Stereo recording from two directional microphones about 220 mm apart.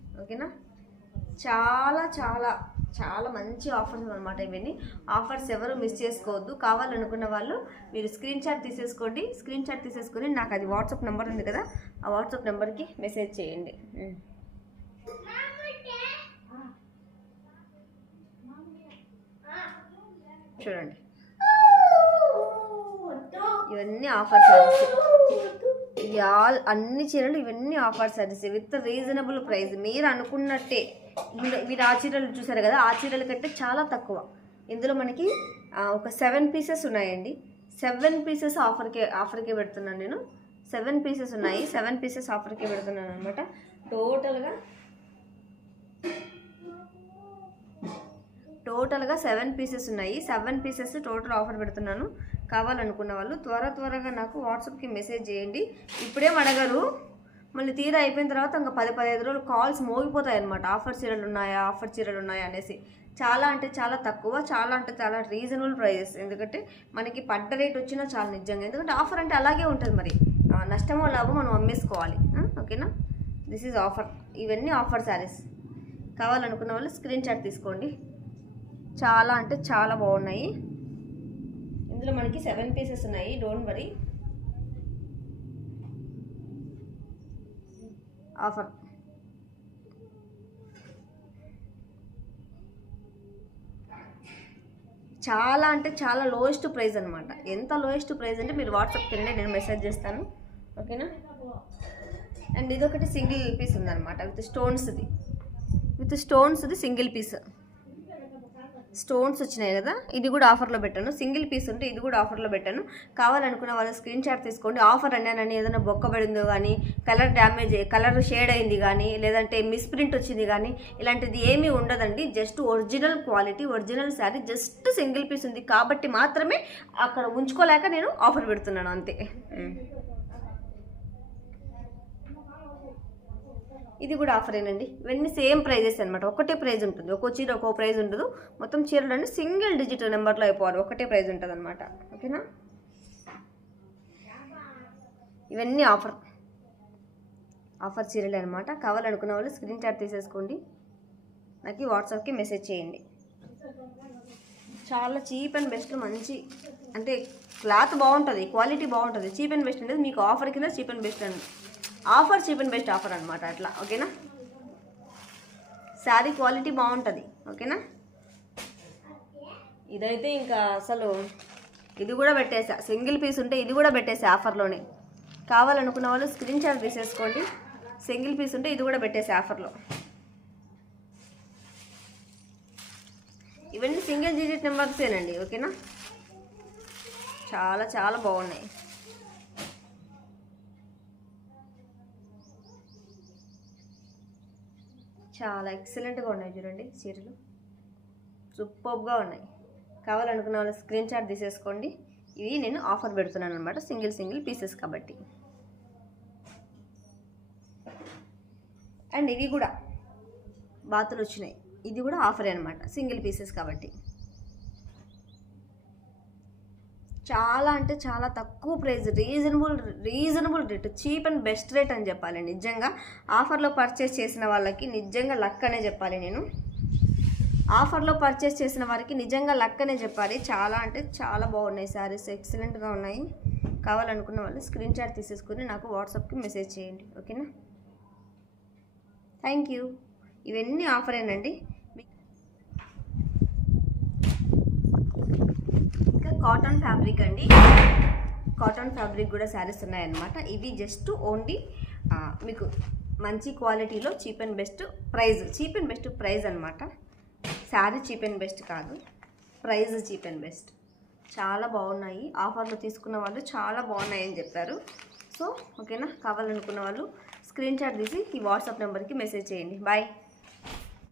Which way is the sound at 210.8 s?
10° left (ahead or behind).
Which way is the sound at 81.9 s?
30° right (ahead or behind).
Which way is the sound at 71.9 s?
5° right (ahead or behind).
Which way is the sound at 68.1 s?
10° left (ahead or behind).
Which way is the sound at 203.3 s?
5° left (ahead or behind).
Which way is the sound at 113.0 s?
10° left (ahead or behind).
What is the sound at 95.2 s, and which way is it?
A woman's voice, 5° left (ahead or behind).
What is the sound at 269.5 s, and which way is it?
A woman's voice, 5° right (ahead or behind).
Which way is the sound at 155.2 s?
Centre (ahead or behind).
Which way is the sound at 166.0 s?
10° left (ahead or behind).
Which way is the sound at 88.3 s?
10° left (ahead or behind).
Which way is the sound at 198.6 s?
5° left (ahead or behind).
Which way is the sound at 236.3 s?
Centre (ahead or behind).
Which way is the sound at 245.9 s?
5° left (ahead or behind).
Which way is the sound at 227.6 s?
15° left (ahead or behind).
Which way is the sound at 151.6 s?
10° left (ahead or behind).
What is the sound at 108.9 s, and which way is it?
A woman's voice, 15° left (ahead or behind).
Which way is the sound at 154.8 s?
15° right (ahead or behind).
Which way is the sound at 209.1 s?
10° right (ahead or behind).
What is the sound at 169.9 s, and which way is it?
A woman's voice, 30° right (ahead or behind).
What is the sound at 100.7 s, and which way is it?
A woman's voice, 20° right (ahead or behind).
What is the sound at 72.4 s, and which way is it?
Music, 5° left (ahead or behind).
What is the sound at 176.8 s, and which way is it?
A woman's voice, 5° left (ahead or behind).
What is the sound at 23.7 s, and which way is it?
A woman's voice, 5° left (ahead or behind).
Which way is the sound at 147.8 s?
10° left (ahead or behind).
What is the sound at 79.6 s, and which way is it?
A woman's voice, 5° left (ahead or behind).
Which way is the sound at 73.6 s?
5° left (ahead or behind).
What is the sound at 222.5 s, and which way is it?
A woman's voice, 10° left (ahead or behind).